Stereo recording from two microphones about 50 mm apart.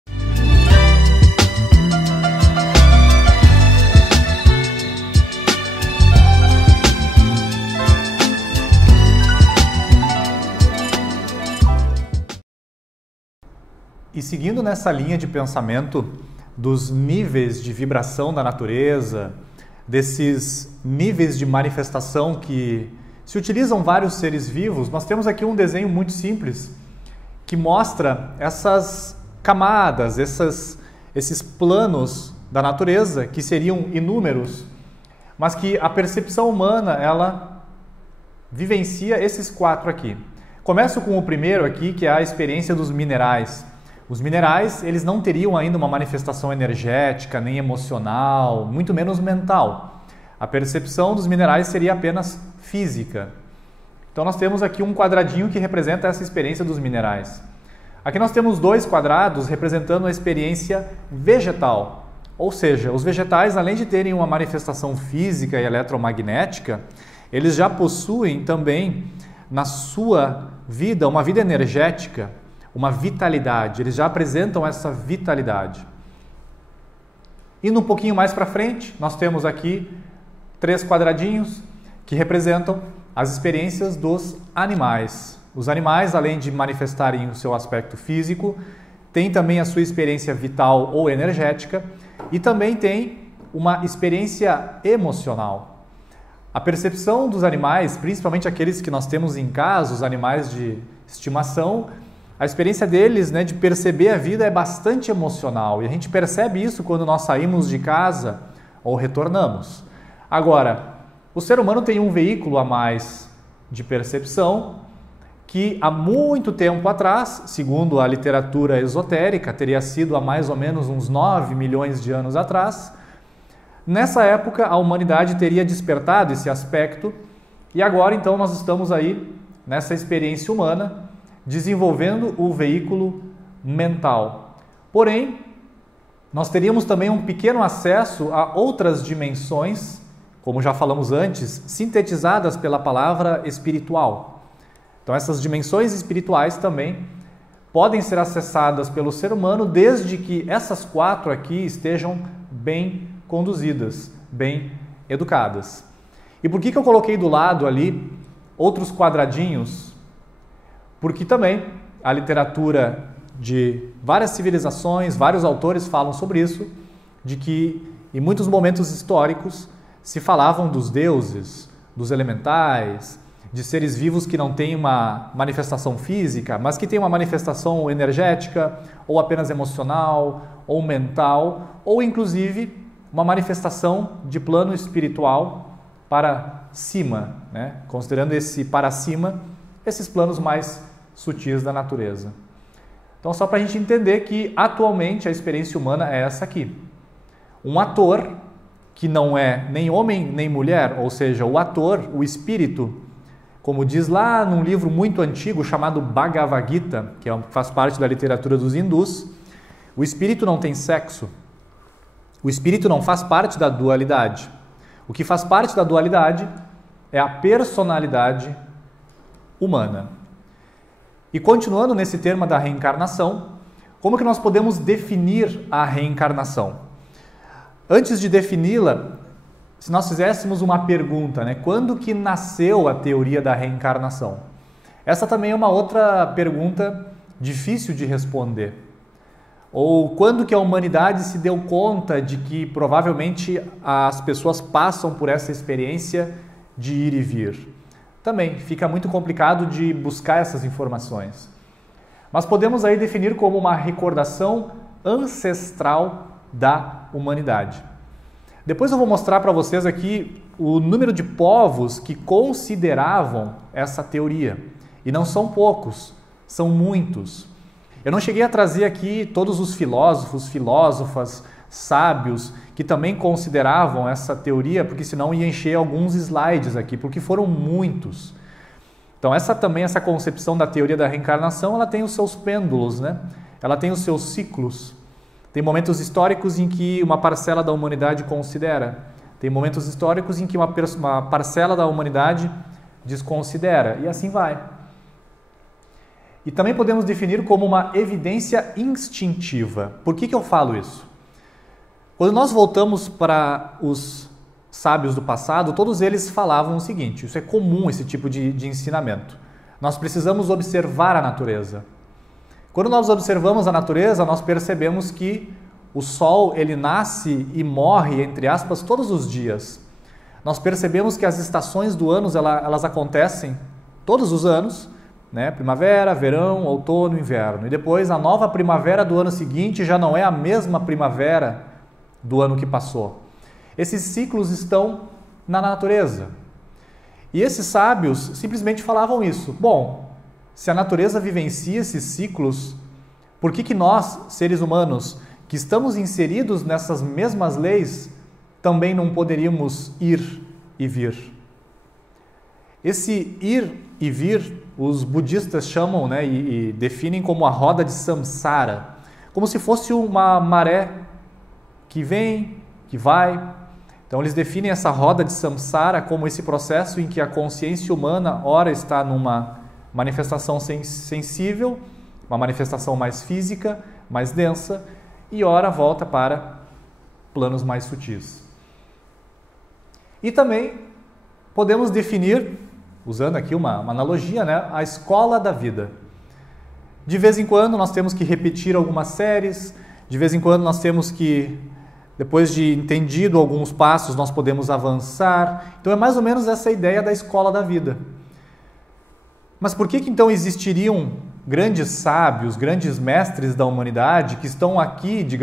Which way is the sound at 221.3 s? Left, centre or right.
Centre.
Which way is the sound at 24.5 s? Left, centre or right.
Left.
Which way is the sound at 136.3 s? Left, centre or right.
Left.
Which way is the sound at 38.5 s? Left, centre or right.
Left.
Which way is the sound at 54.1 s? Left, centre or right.
Left.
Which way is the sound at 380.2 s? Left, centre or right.
Left.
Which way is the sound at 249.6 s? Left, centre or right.
Left.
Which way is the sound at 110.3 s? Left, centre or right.
Left.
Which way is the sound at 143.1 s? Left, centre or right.
Centre.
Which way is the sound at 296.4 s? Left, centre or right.
Left.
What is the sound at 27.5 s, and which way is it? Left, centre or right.
A man's voice, centre.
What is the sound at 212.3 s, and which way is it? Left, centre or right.
Speech, centre.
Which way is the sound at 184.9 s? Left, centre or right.
Left.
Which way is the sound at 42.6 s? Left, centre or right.
Centre.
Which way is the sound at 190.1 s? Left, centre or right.
Left.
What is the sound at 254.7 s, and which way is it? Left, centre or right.
A man's voice, centre.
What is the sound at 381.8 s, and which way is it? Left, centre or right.
A man's voice, centre.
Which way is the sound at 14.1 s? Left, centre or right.
Centre.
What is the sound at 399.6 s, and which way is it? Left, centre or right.
A man's voice, centre.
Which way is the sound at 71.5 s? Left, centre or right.
Centre.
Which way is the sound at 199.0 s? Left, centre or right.
Centre.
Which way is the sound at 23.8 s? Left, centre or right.
Centre.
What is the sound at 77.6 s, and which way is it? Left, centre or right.
A man's voice, centre.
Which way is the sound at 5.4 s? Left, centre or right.
Centre.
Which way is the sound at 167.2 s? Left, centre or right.
Centre.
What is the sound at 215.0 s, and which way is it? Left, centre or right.
A man's voice, centre.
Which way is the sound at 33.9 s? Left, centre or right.
Left.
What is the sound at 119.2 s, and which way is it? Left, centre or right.
A man's voice, centre.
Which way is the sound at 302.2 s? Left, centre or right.
Centre.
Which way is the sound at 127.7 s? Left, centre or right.
Left.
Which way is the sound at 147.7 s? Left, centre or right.
Left.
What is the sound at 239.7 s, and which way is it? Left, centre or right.
A man's voice, centre.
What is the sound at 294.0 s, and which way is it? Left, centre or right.
A man's voice, left.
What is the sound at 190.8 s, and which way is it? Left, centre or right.
Speech, left.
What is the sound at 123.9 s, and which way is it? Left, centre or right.
A man's voice, centre.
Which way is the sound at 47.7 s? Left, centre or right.
Centre.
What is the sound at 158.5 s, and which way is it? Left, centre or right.
A man's voice, left.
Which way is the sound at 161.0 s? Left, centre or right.
Left.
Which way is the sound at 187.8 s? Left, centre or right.
Centre.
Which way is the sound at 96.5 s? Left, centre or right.
Centre.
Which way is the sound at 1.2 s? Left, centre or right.
Centre.